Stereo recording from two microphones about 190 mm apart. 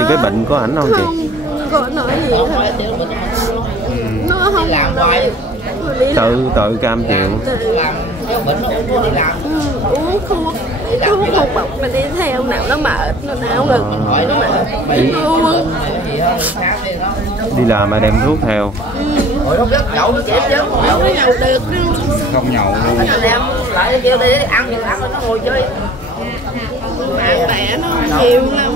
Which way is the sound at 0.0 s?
15° right (ahead or behind).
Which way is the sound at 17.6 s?
15° right (ahead or behind).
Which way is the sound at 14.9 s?
10° right (ahead or behind).